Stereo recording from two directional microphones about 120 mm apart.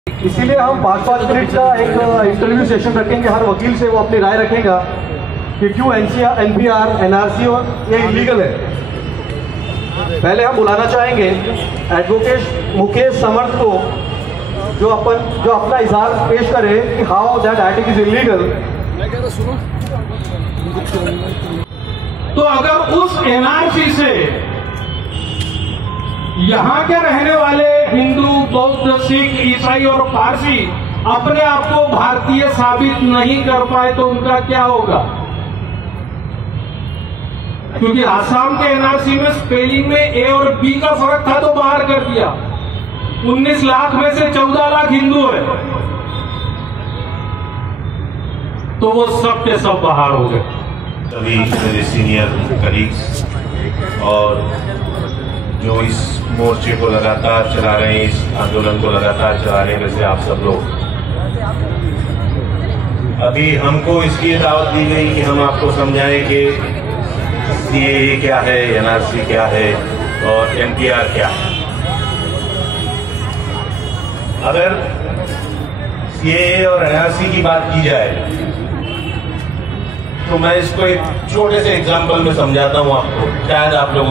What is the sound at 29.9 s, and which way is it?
A man's voice, 30° left (ahead or behind).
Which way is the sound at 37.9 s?
20° left (ahead or behind).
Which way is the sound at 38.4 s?
20° left (ahead or behind).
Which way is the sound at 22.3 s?
30° left (ahead or behind).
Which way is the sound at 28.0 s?
25° left (ahead or behind).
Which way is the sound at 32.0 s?
20° left (ahead or behind).